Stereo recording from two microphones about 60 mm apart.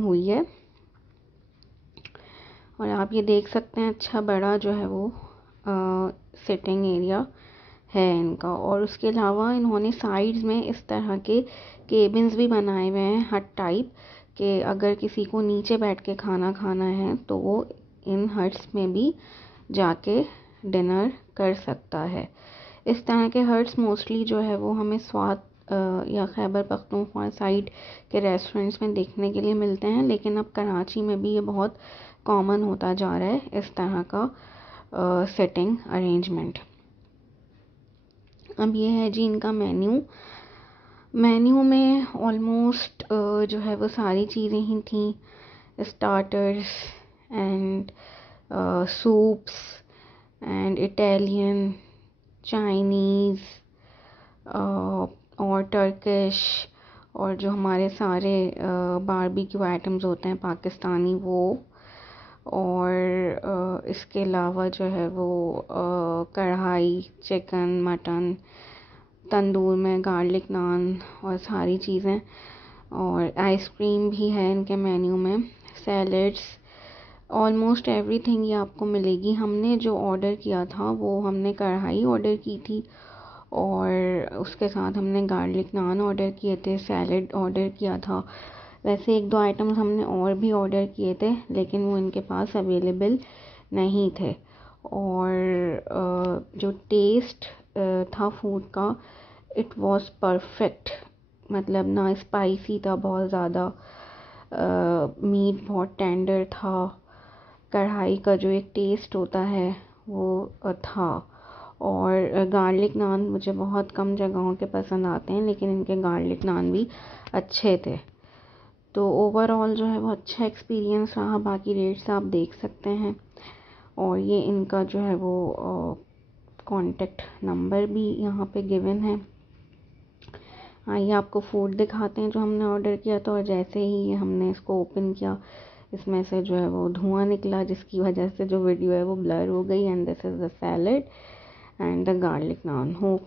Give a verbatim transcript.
हुई है। और आप ये देख सकते हैं अच्छा बड़ा जो है वो सिटिंग एरिया है इनका। और उसके अलावा इन्होंने साइड्स में इस तरह के केबिन्स भी बनाए हुए हैं हट टाइप के, अगर किसी को नीचे बैठ के खाना खाना है तो वो इन हट्स में भी जाके डिनर कर सकता है। इस तरह के हट्स मोस्टली जो है वो हमें स्वात या खैबर पख्तूनख्वा साइड के रेस्टोरेंट्स में देखने के लिए मिलते हैं, लेकिन अब कराची में भी ये बहुत कॉमन होता जा रहा है इस तरह का सेटिंग अरेंजमेंट। अब ये है जी इनका मेन्यू। मेन्यू में ऑलमोस्ट जो है वो सारी चीज़ें ही थी, starters and soups and Italian, Chinese और टर्किश, और जो हमारे सारे बारबेक्यू आइटम्स होते हैं पाकिस्तानी वो, और इसके अलावा जो है वो कढ़ाई, चिकन, मटन, तंदूर में गार्लिक नान और सारी चीज़ें, और आइसक्रीम भी है इनके मेन्यू में, सैलड्स, ऑलमोस्ट एवरीथिंग ये आपको मिलेगी। हमने जो ऑर्डर किया था वो हमने कढ़ाई ऑर्डर की थी और उसके साथ हमने गार्लिक नान ऑर्डर किए थे, सैलड ऑर्डर किया था। वैसे एक दो आइटम्स हमने और भी ऑर्डर किए थे लेकिन वो इनके पास अवेलेबल नहीं थे। और जो टेस्ट था फूड का, इट वाज परफेक्ट, मतलब ना स्पाइसी था बहुत ज़्यादा, मीट बहुत टेंडर था, कढ़ाई का जो एक टेस्ट होता है वो था, और गार्लिक नान मुझे बहुत कम जगहों के पसंद आते हैं लेकिन इनके गार्लिक नान भी अच्छे थे। तो ओवरऑल जो है वो अच्छा एक्सपीरियंस रहा। बाकी रेट्स आप देख सकते हैं, और ये इनका जो है वो कॉन्टेक्ट नंबर भी यहाँ पे गिवन है। आइए आपको फूड दिखाते हैं जो हमने ऑर्डर किया था। और जैसे ही ये हमने इसको ओपन किया, इसमें से जो है वो धुआं निकला, जिसकी वजह से जो वीडियो है वो ब्लर हो गई। And this is the salad and the garlic naan. Hope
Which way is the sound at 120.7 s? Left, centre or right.
Left.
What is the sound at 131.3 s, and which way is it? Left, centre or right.
A woman's voice, left.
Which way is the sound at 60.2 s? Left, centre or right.
Left.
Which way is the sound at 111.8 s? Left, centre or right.
Left.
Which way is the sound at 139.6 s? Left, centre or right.
Left.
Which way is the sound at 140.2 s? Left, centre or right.
Left.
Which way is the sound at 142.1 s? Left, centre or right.
Left.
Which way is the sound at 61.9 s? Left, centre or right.
Left.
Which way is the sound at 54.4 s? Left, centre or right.
Left.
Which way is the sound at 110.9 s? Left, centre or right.
Left.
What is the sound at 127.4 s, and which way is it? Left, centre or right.
Speech, left.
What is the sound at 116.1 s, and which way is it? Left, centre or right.
A woman's voice, left.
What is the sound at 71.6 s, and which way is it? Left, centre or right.
A woman's voice, left.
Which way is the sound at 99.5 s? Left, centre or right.
Centre.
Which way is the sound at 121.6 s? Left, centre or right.
Left.